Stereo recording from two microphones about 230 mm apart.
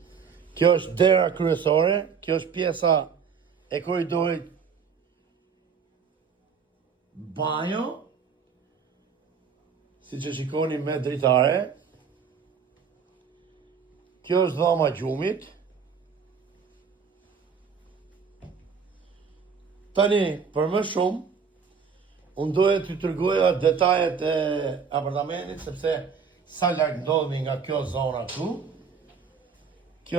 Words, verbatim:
Kjo është dera kryesore, kjo është pjesa e korridorit banjo, si që shikoni me dritare. Kjo është dhoma gjumit. Tani, për më shumë, unë doje të tërgoja detajet e apartamentit, sepse sa larg ndodhemi nga kjo zona këtu. Kjo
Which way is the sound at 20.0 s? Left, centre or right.
Right.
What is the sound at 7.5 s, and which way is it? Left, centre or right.
A man's voice, right.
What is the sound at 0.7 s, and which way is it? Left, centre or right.
A man's voice, right.